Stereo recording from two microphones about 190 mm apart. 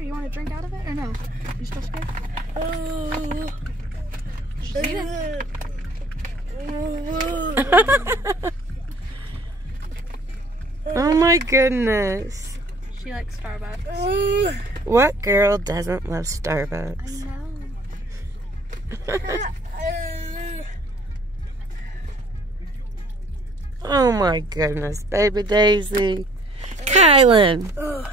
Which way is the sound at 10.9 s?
20° right (ahead or behind).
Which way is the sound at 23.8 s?
20° right (ahead or behind).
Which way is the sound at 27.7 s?
10° right (ahead or behind).